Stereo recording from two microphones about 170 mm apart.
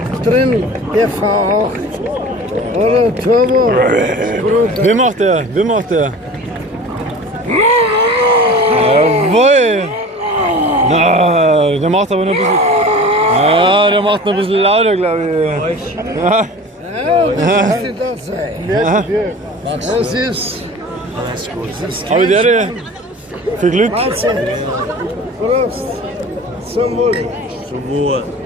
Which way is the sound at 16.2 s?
45° right (ahead or behind).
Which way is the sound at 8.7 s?
35° right (ahead or behind).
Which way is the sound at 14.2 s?
35° right (ahead or behind).